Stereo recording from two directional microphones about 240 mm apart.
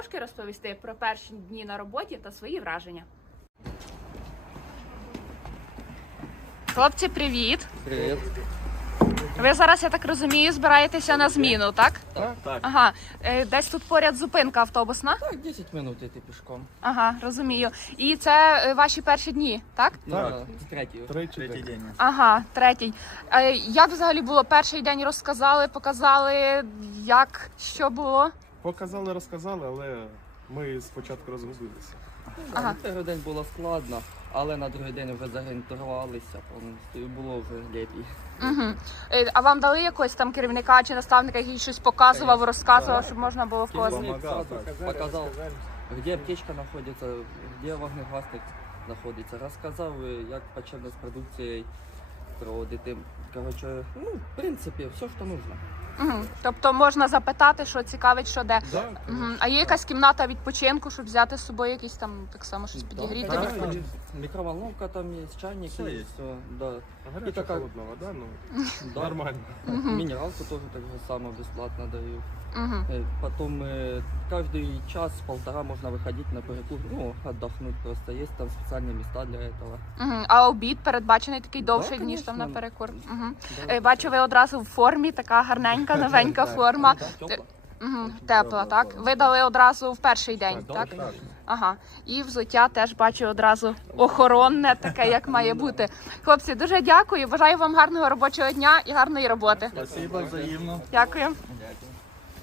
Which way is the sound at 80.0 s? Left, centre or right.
Centre.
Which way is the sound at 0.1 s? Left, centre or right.
Centre.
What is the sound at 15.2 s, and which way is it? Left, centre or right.
A woman's voice, right.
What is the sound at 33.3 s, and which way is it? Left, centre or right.
Speech, right.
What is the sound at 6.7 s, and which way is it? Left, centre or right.
Speech, centre.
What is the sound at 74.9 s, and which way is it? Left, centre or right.
A woman's voice, centre.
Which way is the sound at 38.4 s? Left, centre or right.
Centre.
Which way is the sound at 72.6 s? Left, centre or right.
Centre.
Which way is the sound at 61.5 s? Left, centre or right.
Centre.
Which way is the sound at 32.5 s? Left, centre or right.
Centre.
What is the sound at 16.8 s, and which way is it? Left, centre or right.
A woman's voice, centre.